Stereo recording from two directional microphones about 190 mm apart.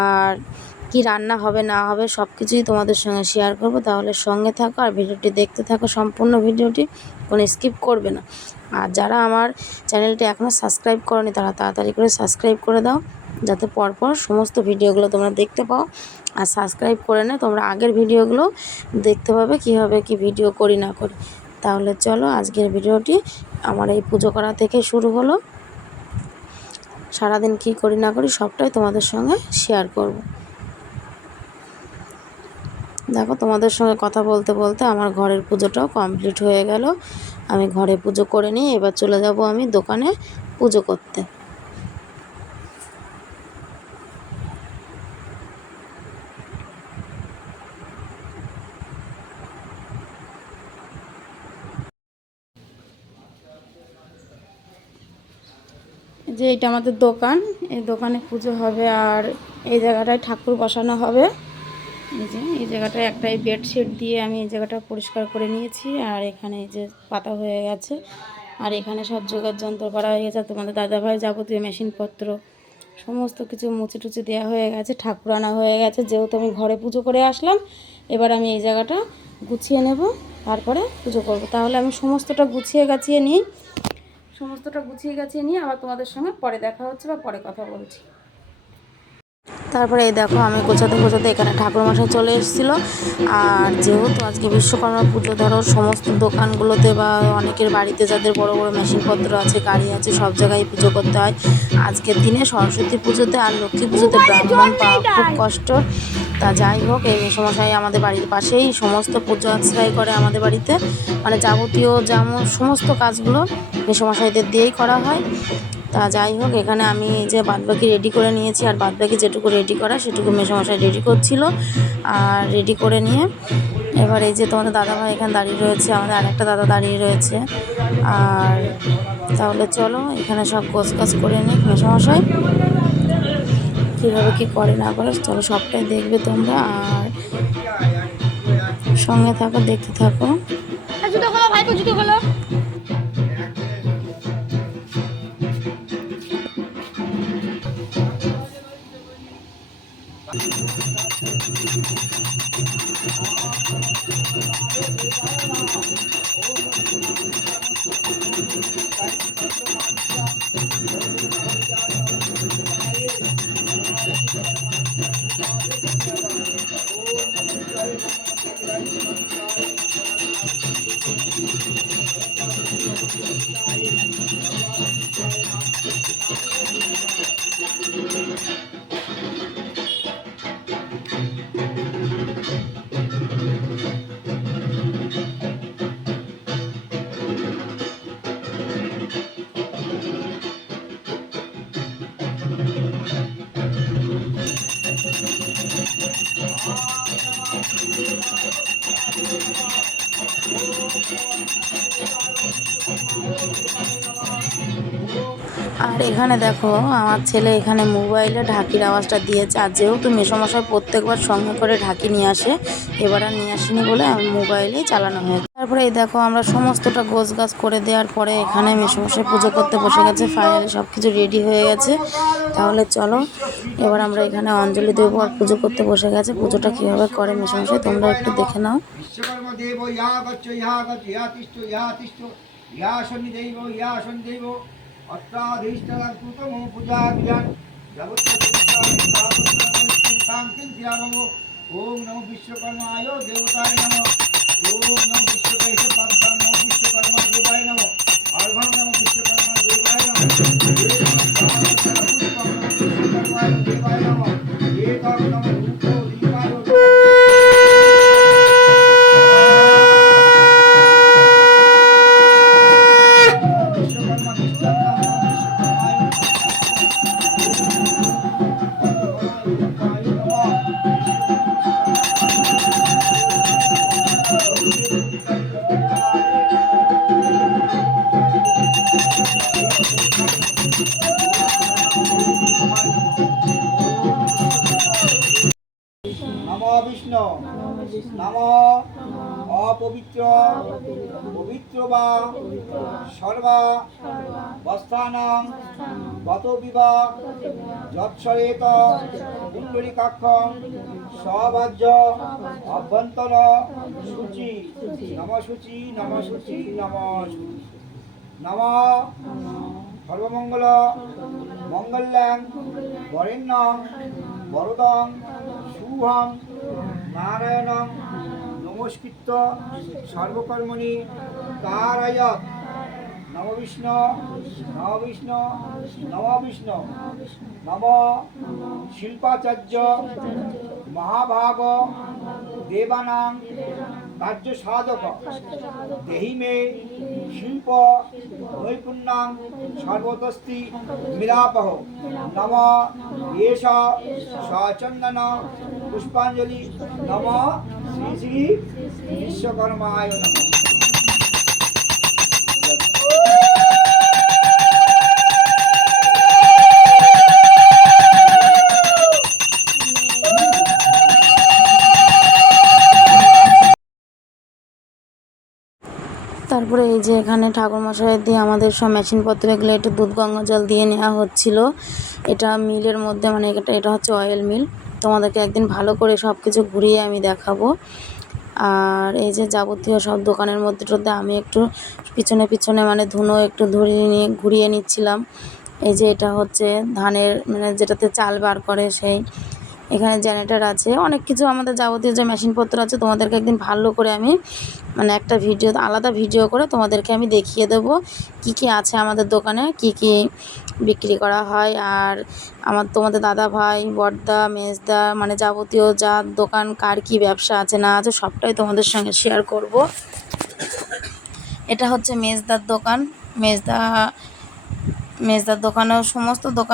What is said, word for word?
আর কি রান্না হবে না হবে সব কিছুই তোমাদের সঙ্গে শেয়ার করব। তাহলে সঙ্গে থাকো আর ভিডিওটি দেখতে থাকো, সম্পূর্ণ ভিডিওটি, কোনো স্কিপ করবে না। আর যারা আমার চ্যানেলটি এখনও সাবস্ক্রাইব করনি তারা তাড়াতাড়ি করে সাবস্ক্রাইব করে দাও, যাতে পরপর সমস্ত ভিডিওগুলো তোমরা দেখতে পাও। আর সাবস্ক্রাইব করে নে তোমরা আগের ভিডিওগুলো দেখতে পাবে কীভাবে কি ভিডিও করি না করি। তাহলে চলো আজকের ভিডিওটি আমার এই পুজো করা থেকে শুরু হলো। সারাদিন কি করি না করি সবটাই তোমাদের সঙ্গে শেয়ার করব। দেখো তোমাদের সঙ্গে কথা বলতে বলতে আমার ঘরের পুজোটাও কমপ্লিট হয়ে গেল। আমি ঘরে পুজো করে নিয়ে এবার চলে যাব আমি দোকানে পুজো করতে। যে এটা আমাদের দোকান, এই দোকানে পুজো হবে আর এই জায়গাটায় ঠাকুর বসানো হবে। এই যে এই জায়গাটায় একটাই বেডশিট দিয়ে আমি এই জায়গাটা পরিষ্কার করে নিয়েছি। আর এখানে এই যে পাতা হয়ে গেছে, আর এখানে সব জোগাড় যন্ত্র করা হয়ে গেছে। তোমাদের দাদাভাই যাবতীয় মেশিনপত্র সমস্ত কিছু মুছে টুচে দেওয়া হয়ে গেছে, ঠাকুর আনা হয়ে গেছে। যেহেতু আমি ঘরে পুজো করে আসলাম, এবার আমি এই জায়গাটা গুছিয়ে নেব, তারপরে পুজো করব। তাহলে আমি সমস্তটা গুছিয়ে গাছিয়ে নিই সমস্তটা গুছিয়ে গাছিয়ে নিয়ে আবার তোমাদের সঙ্গে পরে দেখা হচ্ছে বা পরে কথা বলছি। তারপরে এই দেখো আমি গোছাতে গোছাতে এখানে ঠাকুরমশাই চলে এসেছিলো। আর যেহেতু আজকে বিশ্বকর্মা পুজো, ধরো সমস্ত দোকানগুলোতে বা অনেকের বাড়িতে যাদের বড় বড় মেশিনপত্র আছে, গাড়ি আছে, সব জায়গায় পুজো করতে হয়। আজকের দিনে সরস্বতী পুজোতে আর লক্ষ্মী পুজোতে ব্রাহ্মণ পাওয়া খুব কষ্ট। তা যাই হোক, এই মেশামশাই আমাদের বাড়ির পাশেই সমস্ত পুজো আশ্রয় করে আমাদের বাড়িতে, মানে যাবতীয় যেমন সমস্ত কাজগুলো মেশামশাইদের দিয়েই করা হয়। তা যাই হোক, এখানে আমি যে বাদবাকি রেডি করে নিয়েছি, আর বাদবাকি যেটুকু রেডি করা সেটুকু মেশামশাই রেডি করছিল। আর রেডি করে নিয়ে এবার এই যে তোমাদের দাদাভাই এখানে দাঁড়িয়ে রয়েছে, আমাদের আরেকটা দাদা দাঁড়িয়ে রয়েছে। আর তাহলে চলো এখানে সব গোছগাছ করে নিই। মেশামশাই কীভাবে কী করে না করে চলো সবটাই দেখবে তোমরা, আর সঙ্গে থাকো, দেখতে থাকো। আর এখানে দেখো আমার ছেলে এখানে মোবাইলে ঢাকির আওয়াজটা দিয়েছে। আর যেহেতু মেশামশাই প্রত্যেকবার সঙ্গে করে ঢাকি নিয়ে আসে, এবার আর নিয়ে আসেনি বলে আমি মোবাইলেই চালানো হয়েছে। তারপরে এই দেখো আমরা সমস্তটা গোছগাছ করে দেওয়ার পরে এখানে মেশামশাই পুজো করতে বসে গেছে। ফাইনালি সব কিছু রেডি হয়ে গেছে। তাহলে চলো এবার আমরা এখানে অঞ্জলি দেবো আর পুজো করতে বসে গেছে। পুজোটা কীভাবে করে মেসোমশাই তোমরা একটু দেখে নাও। ओम नमो विश्वकर्माय देवताय नमः। ओम नमो विश्वकर्माय पद्मं नमो विश्वकर्मा देवाय नमः। अर्घं नमो विश्वकर्मा देवाय नमः। पुष्पं नमो विश्वकर्मा देवाय नमः। एकं नमो रूपो दीपाय विश्वकर्मा नित्यं नमो विष्णु नमो अपवित्र पवित्र वा सर्वा बस्थानां गतविवा यत्सरेत पुण्डरीकाक्षं सवाज्य अभ्यन्तर शुचि नमः शुचि नमः शुचि नमः नमः सर्वमंगल मंगल्यां वरेण्यं वरदं शुभं नारायणं नमस्कृत्य सर्वकर्मणि कारयत्। नमो विष्णु नमो विष्णु नमो विष्णु नमो शिल्पाचार्य महाभाग देवानां कार्य साधक देहि मे शिल्प नैपुण्यां सर्वतस्ति मिलापह। नमो एषा सचन्दन पुष्पांजलि। नमो श्री श्री विश्वकर्माय नमः। তারপরে এই যে এখানে ঠাকুরমশাই দিয়ে আমাদের সব মেশিনপত্র এগুলো একটু দুধ গঙ্গা জল দিয়ে নেওয়া হচ্ছিল। এটা মিলের মধ্যে মানে এটা এটা হচ্ছে অয়েল মিল। তোমাদেরকে একদিন ভালো করে সব কিছু ঘুরিয়ে আমি দেখাবো। আর এই যে যাবতীয় সব দোকানের মধ্যে টধ্যে আমি একটু পিছনে পিছনে মানে ধুনো একটু ধরিয়ে নিয়ে ঘুরিয়ে নিচ্ছিলাম। এই যে এটা হচ্ছে ধানের মানে যেটাতে চাল বার করে সেই। এখানে জেনারেটর আছে, অনেক কিছু আমাদের যাবতীয় যে মেশিনপত্র আছে তোমাদেরকে একদিন ভালো করে আমি মানে একটা ভিডিও আলাদা ভিডিও করে তোমাদেরকে আমি দেখিয়ে দেব কি কি আছে আমাদের দোকানে, কি কি বিক্রি করা হয়। আর আমার তোমাদের দাদা ভাই বড়দা মেজদা মানে যাবতীয় যা দোকান কার কি ব্যবসা আছে না আছে সবটাই তোমাদের সঙ্গে শেয়ার করব। এটা হচ্ছে মেজদার দোকান। মেজদা মেজদার দোকানেও সমস্ত দোকান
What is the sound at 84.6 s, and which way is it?
Speech, 10° left (ahead or behind).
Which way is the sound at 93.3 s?
15° left (ahead or behind).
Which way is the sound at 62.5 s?
5° left (ahead or behind).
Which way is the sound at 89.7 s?
15° left (ahead or behind).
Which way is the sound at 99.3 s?
15° left (ahead or behind).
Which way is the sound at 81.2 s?
10° left (ahead or behind).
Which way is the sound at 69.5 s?
5° left (ahead or behind).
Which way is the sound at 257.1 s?
55° left (ahead or behind).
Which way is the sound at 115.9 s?
15° left (ahead or behind).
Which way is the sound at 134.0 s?
10° left (ahead or behind).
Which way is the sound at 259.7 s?
45° left (ahead or behind).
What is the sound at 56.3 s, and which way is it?
A woman's voice, 20° left (ahead or behind).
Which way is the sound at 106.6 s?
15° left (ahead or behind).